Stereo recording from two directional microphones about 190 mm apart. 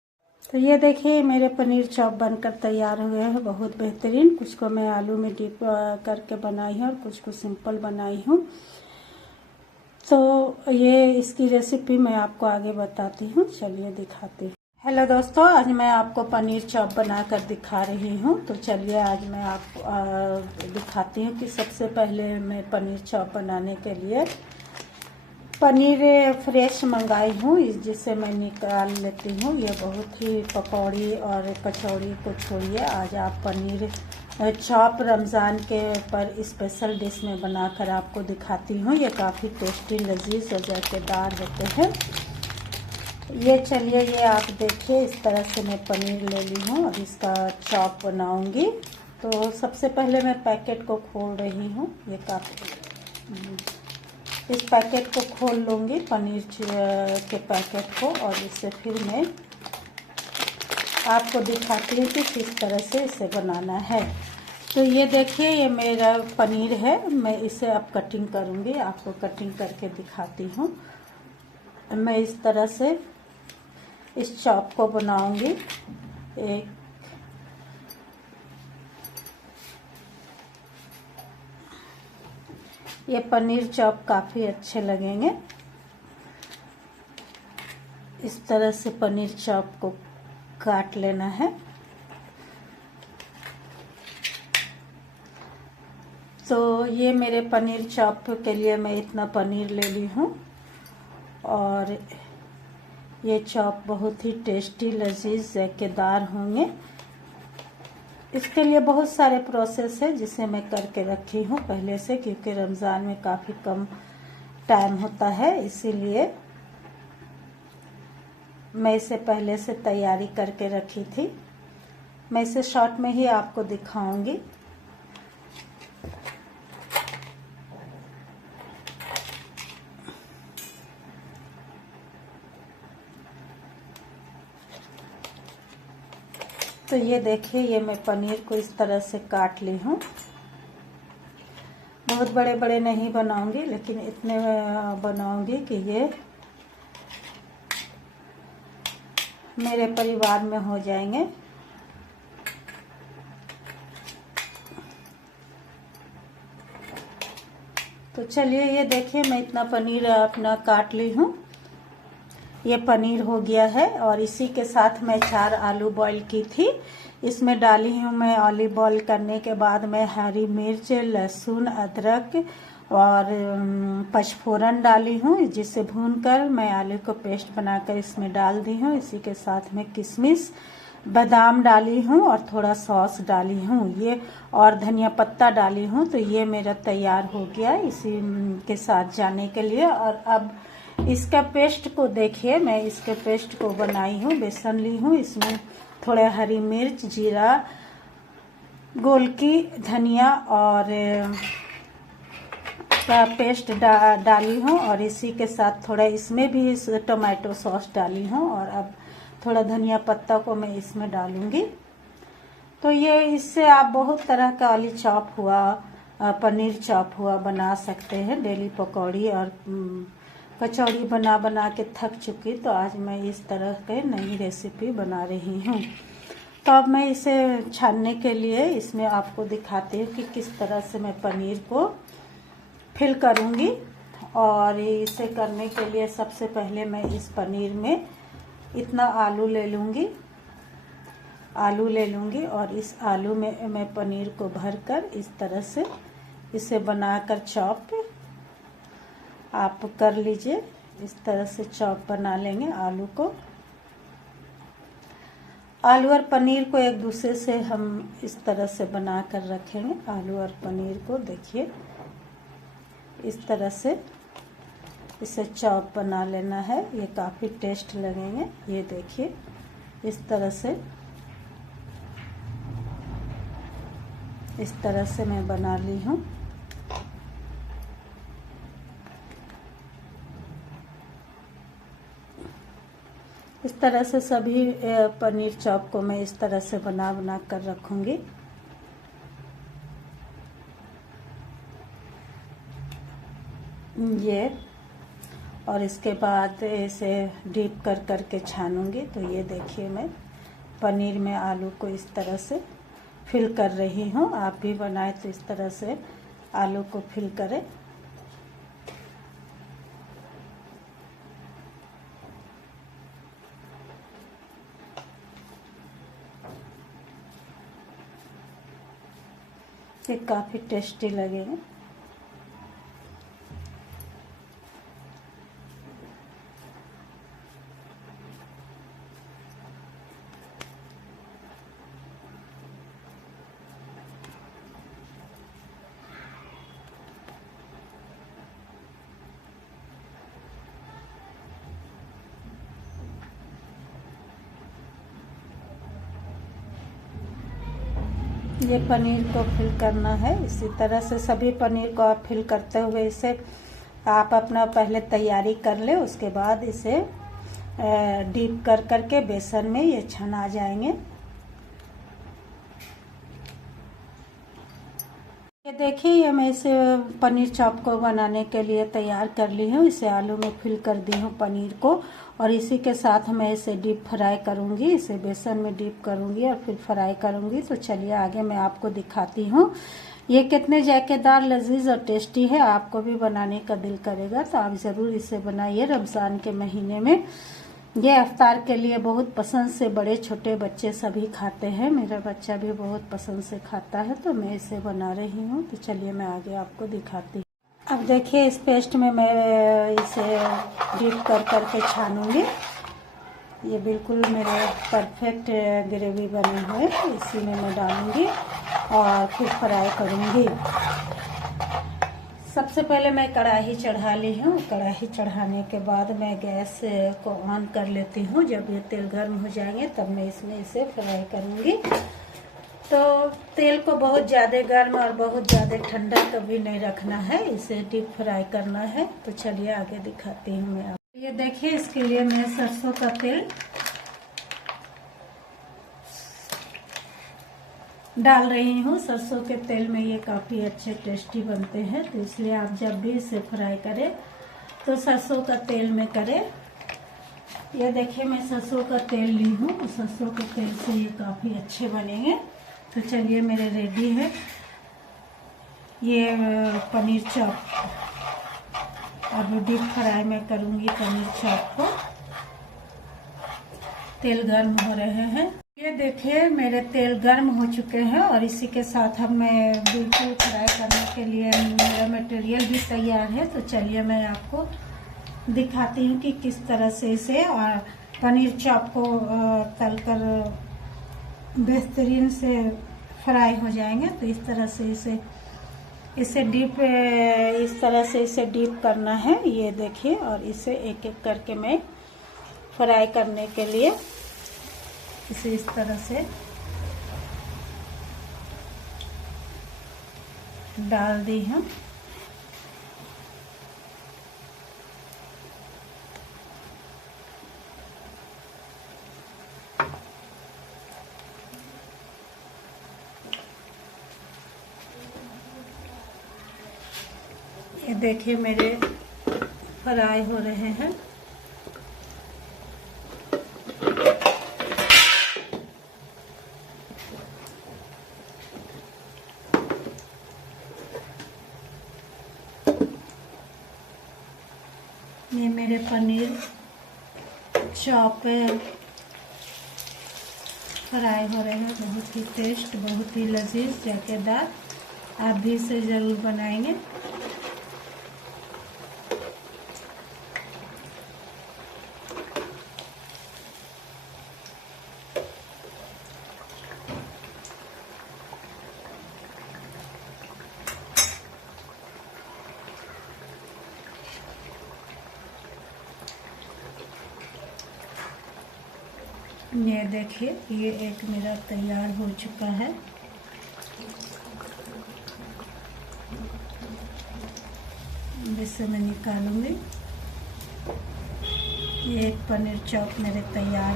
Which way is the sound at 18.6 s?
25° left (ahead or behind).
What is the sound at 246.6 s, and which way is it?
A woman's voice, 15° left (ahead or behind).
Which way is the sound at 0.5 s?
25° left (ahead or behind).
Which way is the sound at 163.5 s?
20° left (ahead or behind).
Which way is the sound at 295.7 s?
15° left (ahead or behind).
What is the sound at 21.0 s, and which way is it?
Speech, 20° left (ahead or behind).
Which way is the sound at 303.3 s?
15° left (ahead or behind).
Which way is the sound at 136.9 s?
20° left (ahead or behind).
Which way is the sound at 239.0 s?
15° left (ahead or behind).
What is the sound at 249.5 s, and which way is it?
A woman's voice, 15° left (ahead or behind).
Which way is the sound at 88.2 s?
20° left (ahead or behind).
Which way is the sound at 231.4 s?
15° left (ahead or behind).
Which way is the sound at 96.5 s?
20° left (ahead or behind).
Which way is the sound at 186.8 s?
20° left (ahead or behind).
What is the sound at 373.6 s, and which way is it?
A woman's voice, 20° left (ahead or behind).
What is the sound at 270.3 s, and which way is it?
A woman's voice, 20° left (ahead or behind).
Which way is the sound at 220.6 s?
15° left (ahead or behind).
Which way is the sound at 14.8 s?
25° left (ahead or behind).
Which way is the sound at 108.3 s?
20° left (ahead or behind).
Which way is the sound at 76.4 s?
25° left (ahead or behind).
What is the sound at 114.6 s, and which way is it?
Speech, 15° left (ahead or behind).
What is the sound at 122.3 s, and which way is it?
A woman's voice, 15° left (ahead or behind).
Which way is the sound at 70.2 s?
20° left (ahead or behind).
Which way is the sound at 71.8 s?
25° left (ahead or behind).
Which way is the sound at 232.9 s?
15° left (ahead or behind).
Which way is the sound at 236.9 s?
15° left (ahead or behind).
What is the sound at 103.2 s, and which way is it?
A woman's voice, 20° left (ahead or behind).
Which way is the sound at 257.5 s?
20° left (ahead or behind).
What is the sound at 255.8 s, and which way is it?
A woman's voice, 15° left (ahead or behind).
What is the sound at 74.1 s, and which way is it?
A woman's voice, 20° left (ahead or behind).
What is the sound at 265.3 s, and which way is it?
A woman's voice, 15° left (ahead or behind).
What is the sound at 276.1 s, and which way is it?
A woman's voice, 15° left (ahead or behind).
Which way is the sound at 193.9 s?
15° left (ahead or behind).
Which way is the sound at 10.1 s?
30° left (ahead or behind).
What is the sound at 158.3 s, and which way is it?
Speech, 20° left (ahead or behind).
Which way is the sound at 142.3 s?
20° left (ahead or behind).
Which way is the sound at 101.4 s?
20° left (ahead or behind).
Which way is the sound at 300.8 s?
15° left (ahead or behind).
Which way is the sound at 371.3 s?
20° left (ahead or behind).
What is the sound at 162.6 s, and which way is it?
Speech, 20° left (ahead or behind).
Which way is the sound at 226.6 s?
15° left (ahead or behind).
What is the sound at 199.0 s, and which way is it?
A woman's voice, 15° left (ahead or behind).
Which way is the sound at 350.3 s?
20° left (ahead or behind).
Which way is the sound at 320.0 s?
15° left (ahead or behind).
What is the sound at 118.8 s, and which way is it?
A woman's voice, 15° left (ahead or behind).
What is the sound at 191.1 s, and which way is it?
A woman's voice, 10° left (ahead or behind).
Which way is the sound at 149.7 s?
15° left (ahead or behind).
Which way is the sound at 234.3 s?
15° left (ahead or behind).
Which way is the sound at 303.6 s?
15° left (ahead or behind).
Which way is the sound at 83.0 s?
20° left (ahead or behind).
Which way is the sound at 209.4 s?
20° left (ahead or behind).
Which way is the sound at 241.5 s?
15° left (ahead or behind).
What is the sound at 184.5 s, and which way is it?
A woman's voice, 20° left (ahead or behind).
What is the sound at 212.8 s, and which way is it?
A woman's voice, 15° left (ahead or behind).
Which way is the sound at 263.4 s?
15° left (ahead or behind).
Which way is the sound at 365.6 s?
25° left (ahead or behind).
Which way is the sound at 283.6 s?
20° left (ahead or behind).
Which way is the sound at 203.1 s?
15° left (ahead or behind).